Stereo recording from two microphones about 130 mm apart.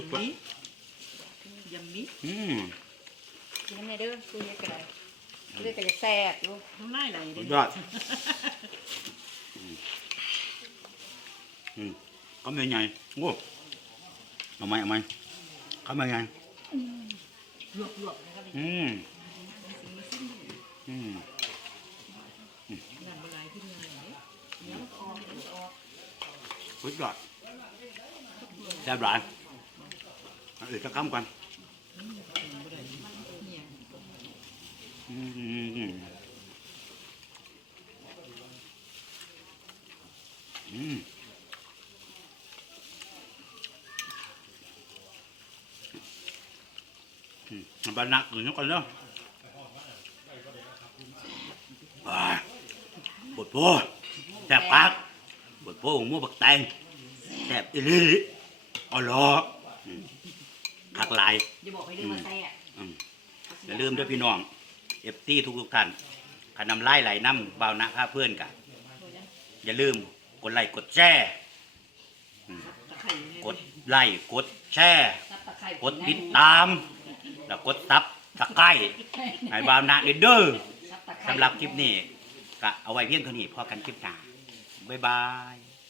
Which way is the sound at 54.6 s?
15° right (ahead or behind).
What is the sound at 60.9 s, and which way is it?
Cutlery, 20° right (ahead or behind).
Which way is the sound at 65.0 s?
20° right (ahead or behind).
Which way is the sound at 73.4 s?
15° right (ahead or behind).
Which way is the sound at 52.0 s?
20° right (ahead or behind).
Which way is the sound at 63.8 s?
15° right (ahead or behind).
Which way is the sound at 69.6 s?
15° right (ahead or behind).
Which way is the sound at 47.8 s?
15° right (ahead or behind).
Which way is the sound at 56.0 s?
15° right (ahead or behind).